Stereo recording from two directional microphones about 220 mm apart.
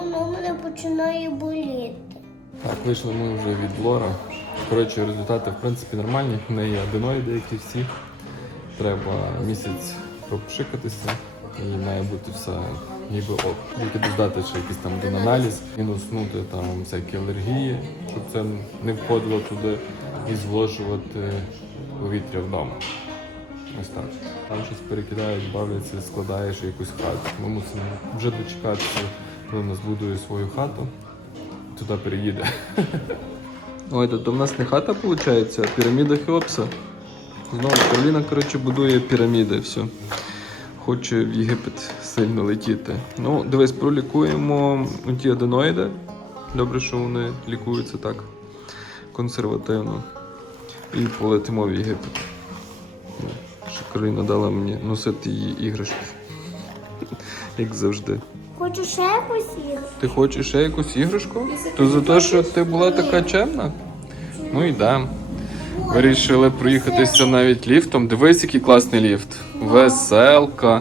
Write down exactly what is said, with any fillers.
Воно в мене починає боліти. Так, вийшли ми вже від Лора. Коротше, результати, в принципі, нормальні. В неї аденоїди, як і всі. Треба місяць пропшикатися і має бути все ніби ок. Тільки додати ще якийсь там один аналіз, мінуснути там всякі алергії, щоб це не входило туди, і зволожувати повітря вдома. Ось так. Там щось перекидають, бавляться, складаєш якусь хату. Ми мусимо вже дочекатися, коли нас будує свою хату, туди переїде. Ой, то в нас не хата виходить, а піраміда Хеопса. Знову Кароліна, коротше, будує піраміди, все. Хоче в Єгипет сильно летіти. Ну, дивись, пролікуємо ті аденоїди. Добре, що вони лікуються так консервативно. І полетимо в Єгипет. Що Кароліна дала мені носити її іграшки. Як завжди. Хочу ще якусь іграшку. Ти хочеш ще якусь іграшку? То за те, що ти була така чемна? Ну і да. Вирішили проїхатися навіть ліфтом. Дивись, який класний ліфт. Веселка.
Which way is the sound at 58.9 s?
25° left (ahead or behind).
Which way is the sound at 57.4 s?
5° right (ahead or behind).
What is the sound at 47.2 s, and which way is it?
Speech, 5° right (ahead or behind).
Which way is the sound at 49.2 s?
5° right (ahead or behind).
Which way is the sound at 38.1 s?
5° right (ahead or behind).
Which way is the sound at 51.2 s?
5° right (ahead or behind).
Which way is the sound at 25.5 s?
45° left (ahead or behind).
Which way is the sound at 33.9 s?
5° right (ahead or behind).